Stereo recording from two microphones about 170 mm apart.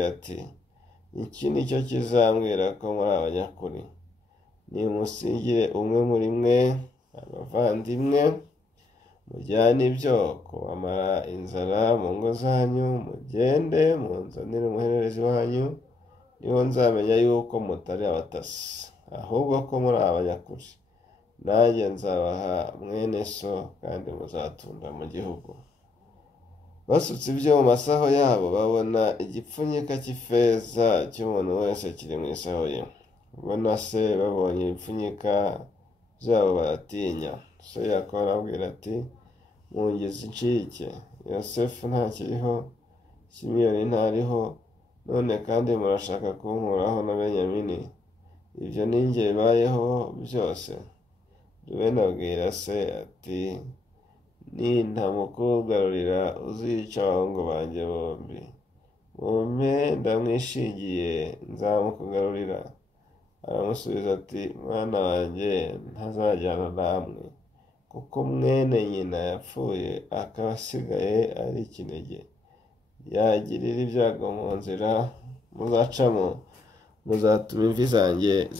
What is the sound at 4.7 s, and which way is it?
Speech, 45° left (ahead or behind).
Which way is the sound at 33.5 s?
45° left (ahead or behind).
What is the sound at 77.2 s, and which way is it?
Speech, 20° right (ahead or behind).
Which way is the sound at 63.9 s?
50° left (ahead or behind).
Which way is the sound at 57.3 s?
50° left (ahead or behind).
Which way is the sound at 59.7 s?
45° left (ahead or behind).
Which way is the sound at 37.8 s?
45° left (ahead or behind).